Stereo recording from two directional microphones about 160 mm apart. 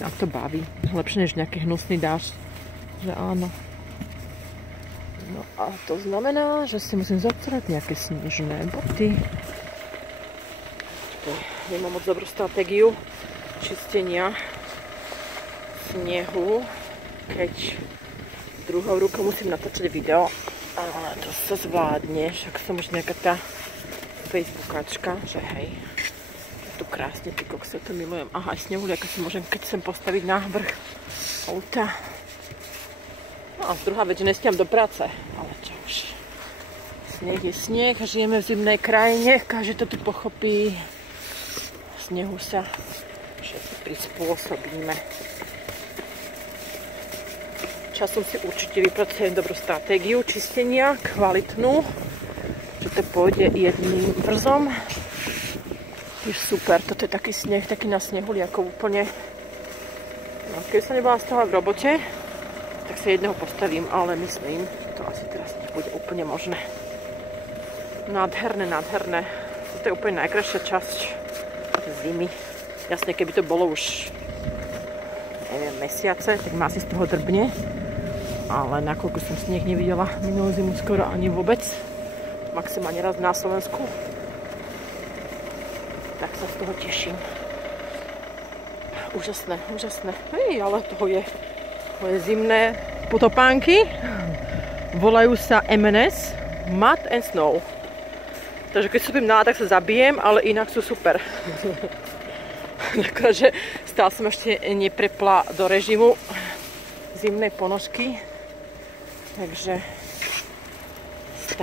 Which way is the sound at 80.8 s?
Centre (ahead or behind).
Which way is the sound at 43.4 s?
35° right (ahead or behind).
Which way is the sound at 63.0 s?
5° right (ahead or behind).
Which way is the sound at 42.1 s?
30° right (ahead or behind).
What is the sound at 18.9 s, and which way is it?
Speech, 10° right (ahead or behind).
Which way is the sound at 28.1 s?
5° right (ahead or behind).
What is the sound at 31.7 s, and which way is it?
Speech, 15° right (ahead or behind).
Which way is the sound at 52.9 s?
15° right (ahead or behind).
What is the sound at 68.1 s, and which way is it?
Speech, 10° right (ahead or behind).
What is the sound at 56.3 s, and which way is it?
Speech, 10° right (ahead or behind).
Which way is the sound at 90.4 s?
5° right (ahead or behind).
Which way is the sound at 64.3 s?
20° right (ahead or behind).